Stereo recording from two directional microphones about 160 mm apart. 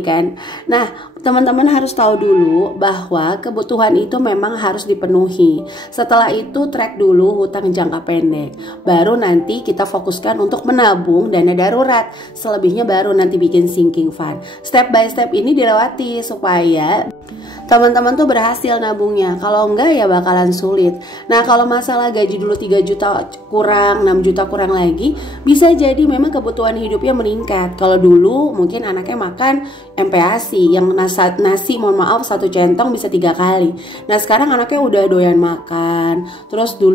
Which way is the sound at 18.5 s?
35° left (ahead or behind).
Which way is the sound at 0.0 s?
30° left (ahead or behind).